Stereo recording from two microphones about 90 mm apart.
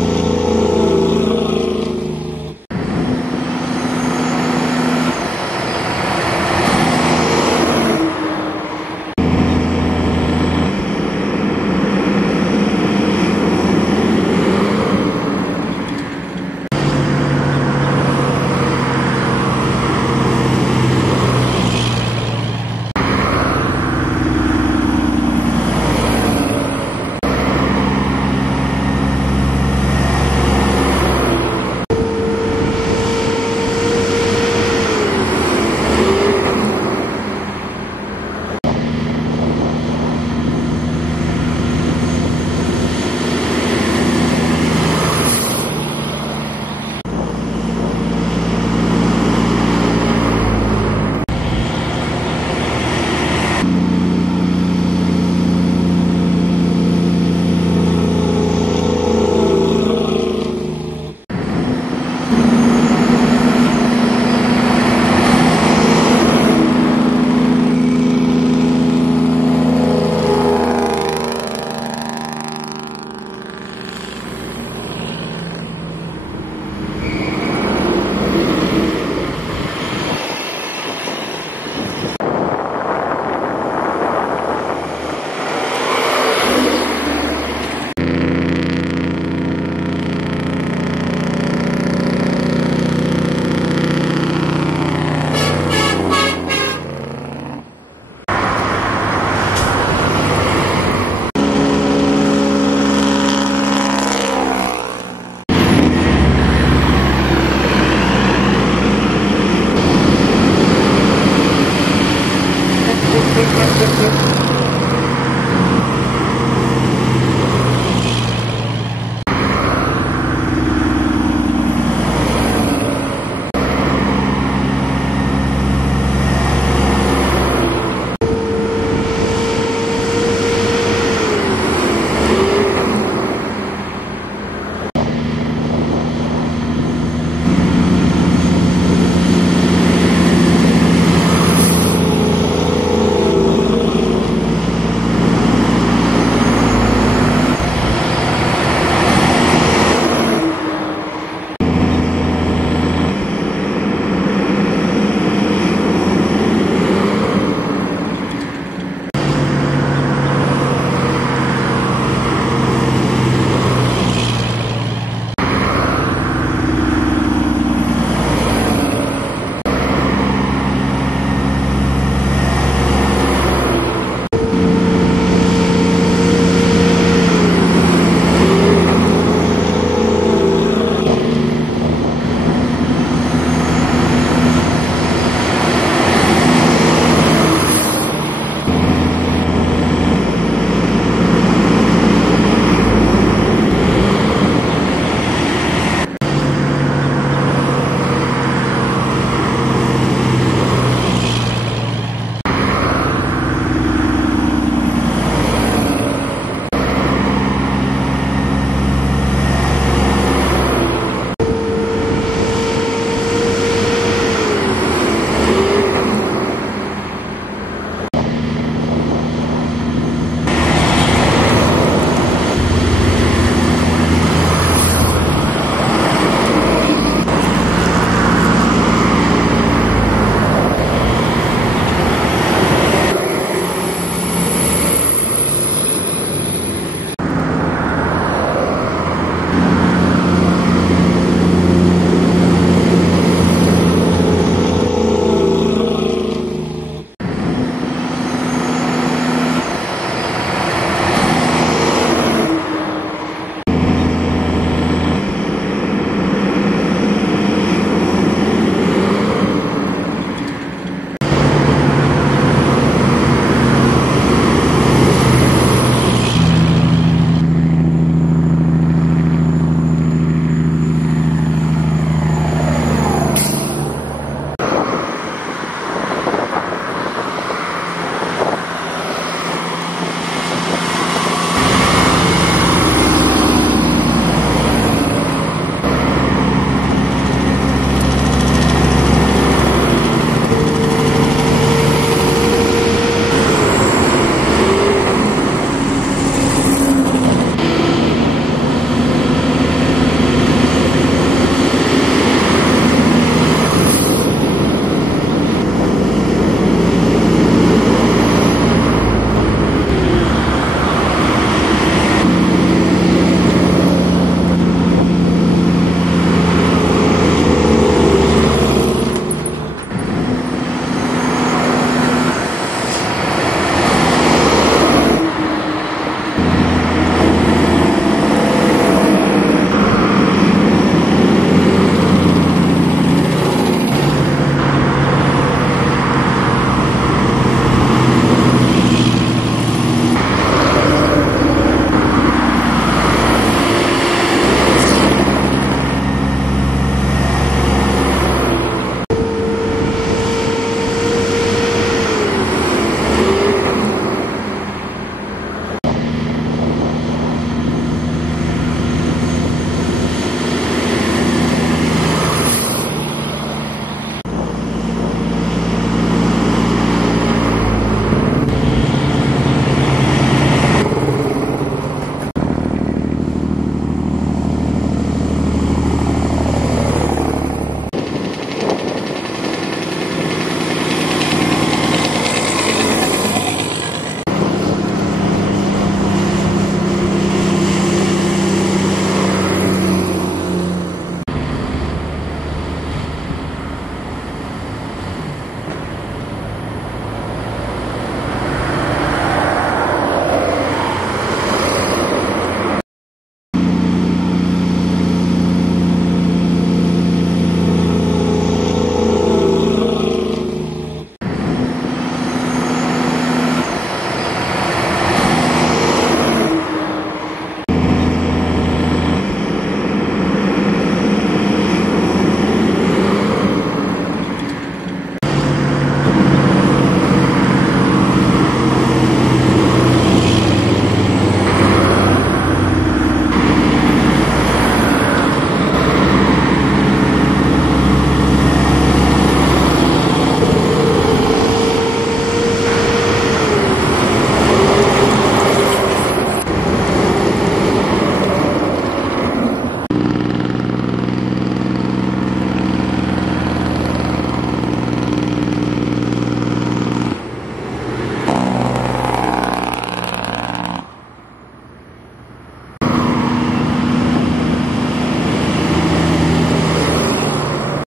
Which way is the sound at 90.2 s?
10° left (ahead or behind).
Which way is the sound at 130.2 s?
10° left (ahead or behind).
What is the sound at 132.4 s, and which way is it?
Vehicle, 20° right (ahead or behind).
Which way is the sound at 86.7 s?
15° right (ahead or behind).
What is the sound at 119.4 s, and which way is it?
Vehicle, 20° right (ahead or behind).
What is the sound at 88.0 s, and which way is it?
Vehicle, 5° left (ahead or behind).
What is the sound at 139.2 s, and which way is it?
Vehicle, 10° left (ahead or behind).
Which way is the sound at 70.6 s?
15° right (ahead or behind).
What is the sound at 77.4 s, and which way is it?
Vehicle, 20° right (ahead or behind).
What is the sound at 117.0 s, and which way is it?
Vehicle, 5° left (ahead or behind).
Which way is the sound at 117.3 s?
10° right (ahead or behind).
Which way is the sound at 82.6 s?
25° left (ahead or behind).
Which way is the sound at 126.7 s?
15° left (ahead or behind).